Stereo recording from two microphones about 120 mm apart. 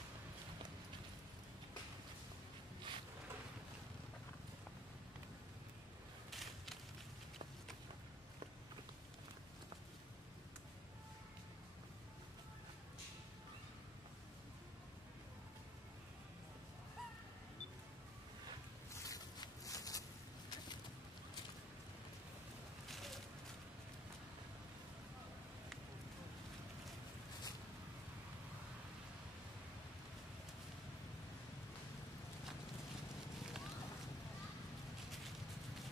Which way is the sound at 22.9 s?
Centre (ahead or behind).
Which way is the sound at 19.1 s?
30° left (ahead or behind).